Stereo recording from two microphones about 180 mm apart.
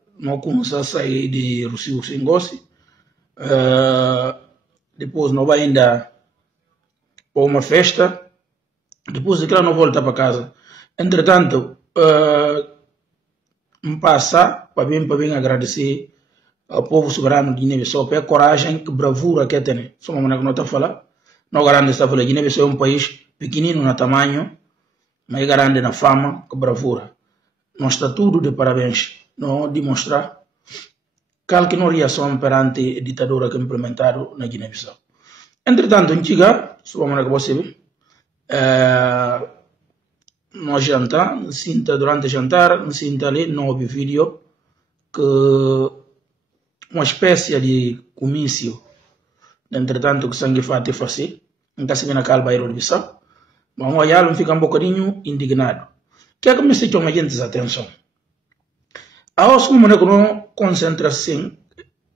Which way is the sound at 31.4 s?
20° left (ahead or behind).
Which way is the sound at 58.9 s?
20° left (ahead or behind).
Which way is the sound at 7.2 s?
20° left (ahead or behind).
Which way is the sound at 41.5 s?
20° left (ahead or behind).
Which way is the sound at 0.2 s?
20° left (ahead or behind).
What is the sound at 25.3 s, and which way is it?
A man's voice, 20° left (ahead or behind).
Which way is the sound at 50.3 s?
20° left (ahead or behind).